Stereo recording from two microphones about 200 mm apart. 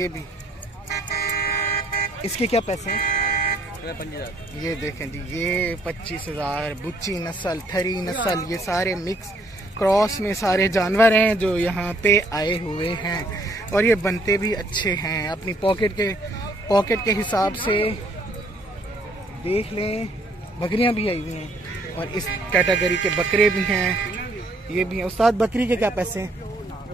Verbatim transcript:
ये भी, इसके क्या पैसे हैं? ये देखें जी, ये पच्चीस हजार। बुच्ची नस्ल, थरी नस्ल, ये सारे मिक्स क्रॉस में सारे जानवर हैं जो यहाँ पे आए हुए हैं, और ये बनते भी अच्छे हैं। अपनी पॉकेट के पॉकेट के हिसाब से देख लें। बकरियाँ भी आई हुई हैं और इस कैटेगरी के बकरे भी हैं, ये भी हैं। उस्ताद बकरी के क्या पैसे हैं?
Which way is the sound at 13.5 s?
10° left (ahead or behind).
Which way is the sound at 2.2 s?
30° left (ahead or behind).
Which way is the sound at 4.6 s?
15° left (ahead or behind).